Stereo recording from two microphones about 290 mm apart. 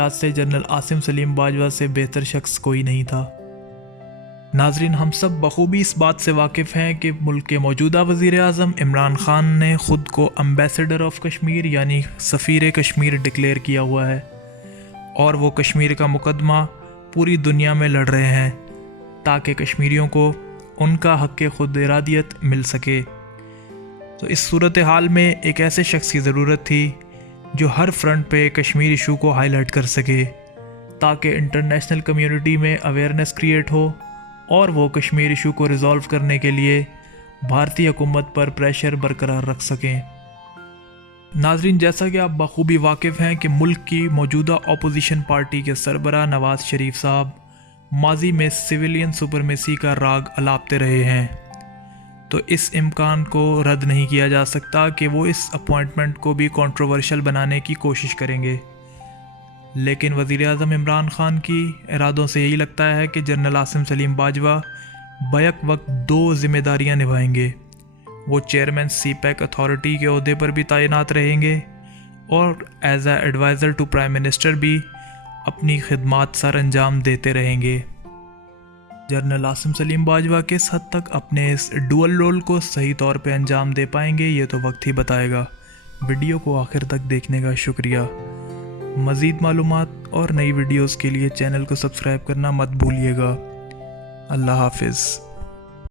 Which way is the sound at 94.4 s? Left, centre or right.
Left.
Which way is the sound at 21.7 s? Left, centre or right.
Left.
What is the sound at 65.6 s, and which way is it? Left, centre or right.
Music, left.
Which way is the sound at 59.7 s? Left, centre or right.
Left.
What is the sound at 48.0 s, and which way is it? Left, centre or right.
Speech, left.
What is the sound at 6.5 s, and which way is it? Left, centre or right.
A man's voice, left.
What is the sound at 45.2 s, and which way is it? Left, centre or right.
Speech, left.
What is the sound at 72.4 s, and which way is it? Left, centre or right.
Speech, left.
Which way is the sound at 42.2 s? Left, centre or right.
Left.